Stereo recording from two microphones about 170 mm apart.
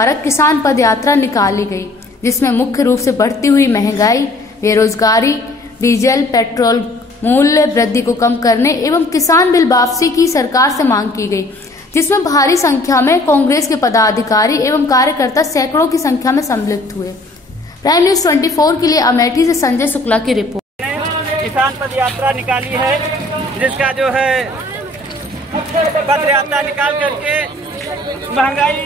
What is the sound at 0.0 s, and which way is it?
A woman's voice, 15° left (ahead or behind).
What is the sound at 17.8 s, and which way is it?
A woman's voice, 20° left (ahead or behind).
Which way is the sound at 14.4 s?
20° left (ahead or behind).